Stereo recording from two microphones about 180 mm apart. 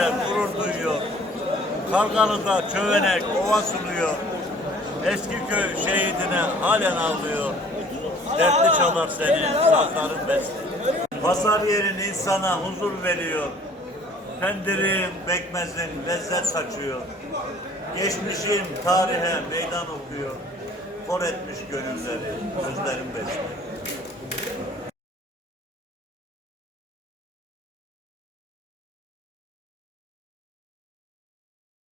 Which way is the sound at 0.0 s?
5° right (ahead or behind).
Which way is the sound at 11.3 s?
20° left (ahead or behind).